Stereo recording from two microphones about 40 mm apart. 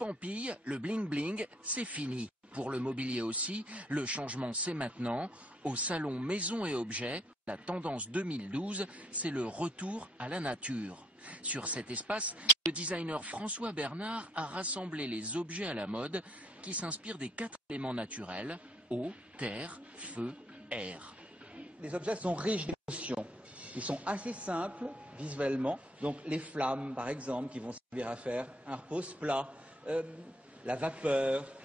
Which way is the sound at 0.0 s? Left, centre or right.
Right.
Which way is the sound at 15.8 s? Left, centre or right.
Right.